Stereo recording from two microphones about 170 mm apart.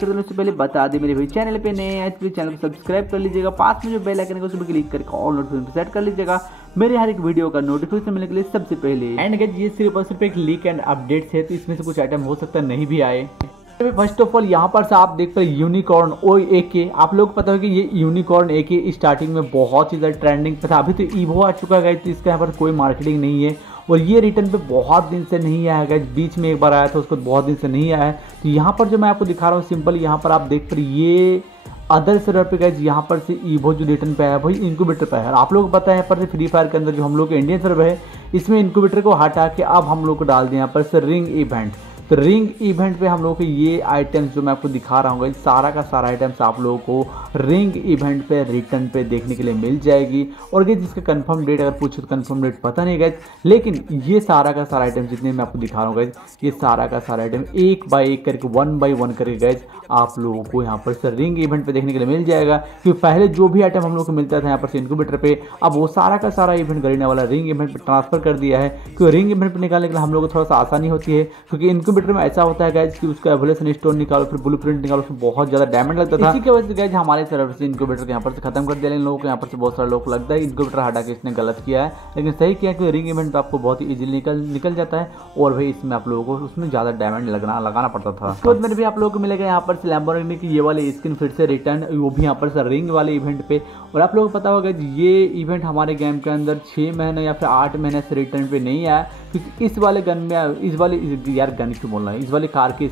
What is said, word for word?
तो उससे पहले बता दें मेरे भाई चैनल पे नए हैं तो चैनल को सब्सक्राइब कर लीजिएगा, पास में जो बेल आइकन है उस पर क्लिक करके ऑल नोटिफिकेशन सेट कर लीजिएगा मेरे हर एक वीडियो का नोटिफिकेशन मिलने के लिए सबसे पहले। एंड गाइस ये सिर्फ और सिर्फ एक लीक एंड अपडेट्स है, तो इसमें से कुछ आइटम हो सकता है नहीं भी आए। फर्स्ट ऑफ ऑल यहाँ पर से आप देख पा रहे यूनिकॉर्न ओ ए के, आप लोग पता हो कि ये यूनिकॉर्न ए के स्टार्टिंग में बहुत ही ज़्यादा ट्रेंडिंग था, अभी तो ईवो आ चुका है तो इसका यहाँ पर कोई मार्केटिंग नहीं है और ये रिटर्न पे बहुत दिन से नहीं आया है, बीच में एक बार आया था उसको बहुत दिन से नहीं आया है। तो यहाँ पर जो मैं आपको दिखा रहा हूँ सिंपल, यहाँ पर आप देख पा रहे ये अदर सर्वर पे गाइज यहाँ पर से ईवो जो रिटर्न पे आया वही इंक्यूबेटर पे है। आप लोग को पता है यहाँ पर फ्री फायर के अंदर जो हम लोग के इंडियन सर्वर है इसमें इंक्यूबेटर को हटा के अब हम लोग को डाल दिया यहाँ पर से रिंग इवेंट। तो रिंग इवेंट पे हम लोग को ये आइटम्स जो मैं आपको दिखा रहा हूँ सारा का सारा आइटम्स आप लोगों को रिंग इवेंट पे रिटर्न पे देखने के लिए मिल जाएगी। और गाइस जिसका कंफर्म डेट अगर पूछो तो कंफर्म डेट पता नहीं गाइस, लेकिन ये सारा का सारा आइटम जितने मैं आपको दिखा रहा हूँ गाइस ये सारा का सारा आइटम एक बाय एक करके वन बाय वन करके गाइस आप लोगों को यहाँ पर से रिंग इवेंट पे देखने के लिए मिल जाएगा। क्योंकि पहले जो भी आइटम हम लोग को मिलता था यहाँ पर से इंक्यूबेटर पे, अब वो सारा का सारा इवेंट गरीना वाला रिंग इवेंट पे ट्रांसफर कर दिया है। क्योंकि रिंग इवेंट पे निकालने के लिए हम लोग को थोड़ा सा आसानी होती है, क्योंकि इंक्यूबेटर में ऐसा होता है गाइस कि उसका एवोल्यूशन स्टोन निकालो फिर ब्लूप्रिंट निकालो फिर बहुत ज्यादा डायमंड लगता था। इसी की वजह से गाइस हमारे सर्वर से इंक्यूबेटर यहाँ पर से खत्म कर दिया। इन लोगों को यहाँ पर से बहुत सारे लोग को लगता है इंक्यूबेटर हटा के इसने गलत किया है, लेकिन सही किया कि रिंग इवेंट आपको बहुत ही इजीली निकल निकल जाता है और भाई इसमें आप लोगों को उसमें ज्यादा डायमंड लगना लगाना पड़ता था। उसके बाद मेरे भी आप लोगों को मिलेगा यहाँ पर से लैम्बोर्गिनी की ये वाले स्किन फिर से रिटर्न, वो भी यहाँ पर से रिंग वाले इवेंट पे। और आप लोगों को पता होगा ये इवेंट हमारे गेम के अंदर छः महीने या फिर आठ महीने से रिटर्न पे नहीं आया, क्योंकि इस वाले गन में इस वाले यार गन क्यों बोल रहा है इस वाले कार के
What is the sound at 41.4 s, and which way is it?
Speech, 25° right (ahead or behind).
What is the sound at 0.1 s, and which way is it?
Speech, 15° right (ahead or behind).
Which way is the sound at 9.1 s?
45° right (ahead or behind).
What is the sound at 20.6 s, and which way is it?
Speech, 35° right (ahead or behind).